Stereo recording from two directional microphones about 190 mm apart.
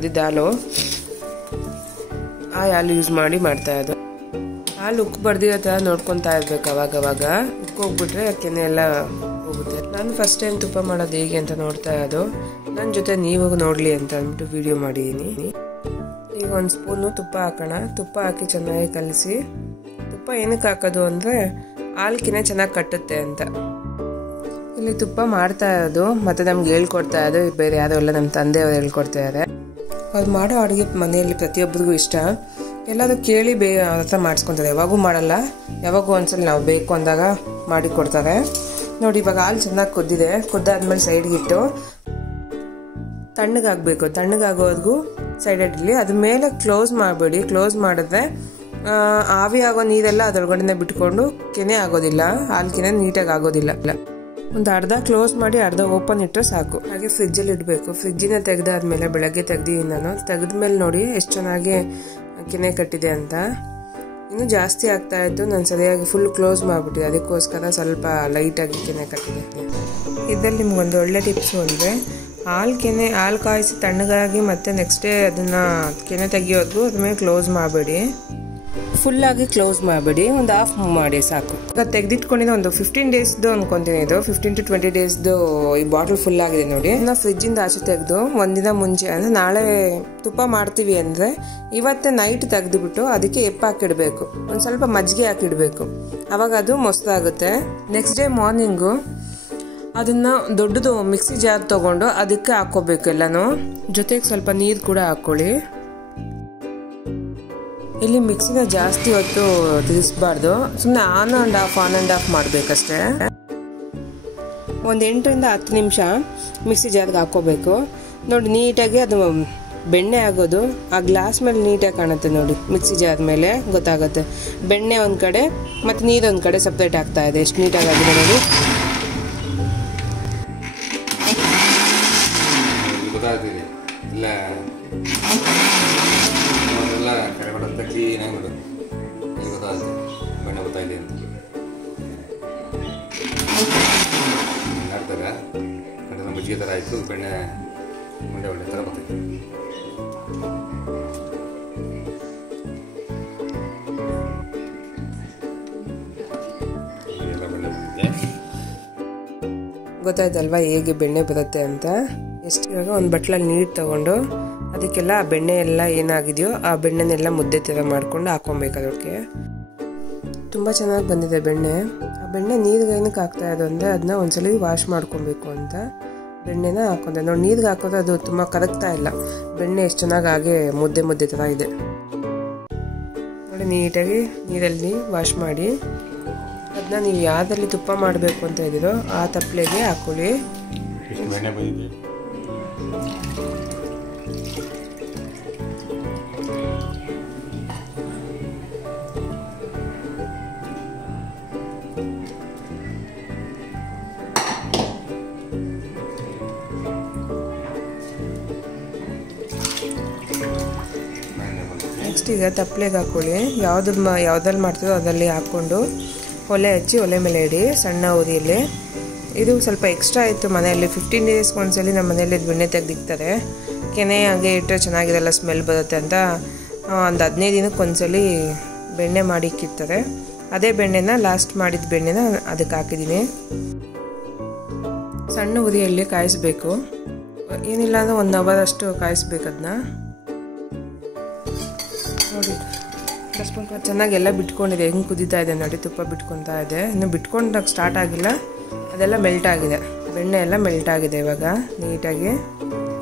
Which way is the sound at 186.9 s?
5° left (ahead or behind).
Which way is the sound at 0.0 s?
5° left (ahead or behind).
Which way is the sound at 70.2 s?
15° left (ahead or behind).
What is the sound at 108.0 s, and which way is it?
Speech, 30° left (ahead or behind).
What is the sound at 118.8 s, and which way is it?
Speech, 35° left (ahead or behind).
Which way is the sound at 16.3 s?
10° left (ahead or behind).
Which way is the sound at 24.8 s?
20° left (ahead or behind).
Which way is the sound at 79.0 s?
55° left (ahead or behind).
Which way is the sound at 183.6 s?
10° left (ahead or behind).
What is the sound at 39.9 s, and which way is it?
A woman's voice, 25° left (ahead or behind).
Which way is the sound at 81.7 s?
20° left (ahead or behind).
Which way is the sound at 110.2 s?
30° left (ahead or behind).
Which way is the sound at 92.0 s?
25° left (ahead or behind).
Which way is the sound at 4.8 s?
10° left (ahead or behind).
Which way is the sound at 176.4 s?
15° left (ahead or behind).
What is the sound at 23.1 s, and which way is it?
Speech, 5° left (ahead or behind).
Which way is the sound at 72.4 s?
10° left (ahead or behind).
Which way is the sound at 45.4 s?
20° left (ahead or behind).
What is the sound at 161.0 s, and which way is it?
A woman's voice, 20° left (ahead or behind).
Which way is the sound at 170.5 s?
25° left (ahead or behind).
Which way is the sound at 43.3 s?
35° left (ahead or behind).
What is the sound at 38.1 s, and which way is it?
Speech, 10° left (ahead or behind).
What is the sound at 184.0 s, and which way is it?
Speech, 10° left (ahead or behind).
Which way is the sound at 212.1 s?
10° left (ahead or behind).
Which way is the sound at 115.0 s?
45° left (ahead or behind).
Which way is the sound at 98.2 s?
15° left (ahead or behind).